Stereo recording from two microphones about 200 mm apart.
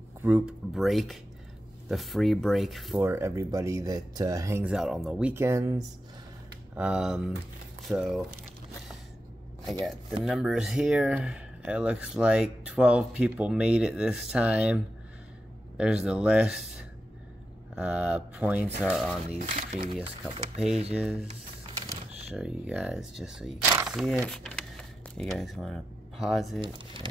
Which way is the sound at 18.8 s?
5° left (ahead or behind).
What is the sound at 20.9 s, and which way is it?
Speech, 5° right (ahead or behind).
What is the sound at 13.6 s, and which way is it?
Speech, 5° right (ahead or behind).